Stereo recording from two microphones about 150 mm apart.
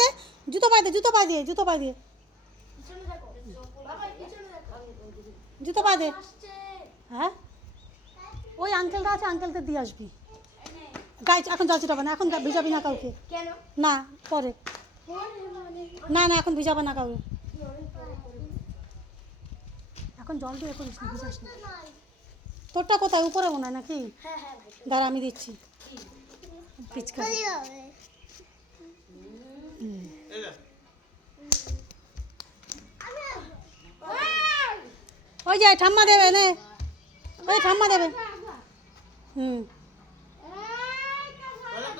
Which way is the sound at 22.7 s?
30° right (ahead or behind).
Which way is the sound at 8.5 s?
25° right (ahead or behind).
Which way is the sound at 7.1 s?
35° right (ahead or behind).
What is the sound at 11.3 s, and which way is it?
A woman's voice, 25° right (ahead or behind).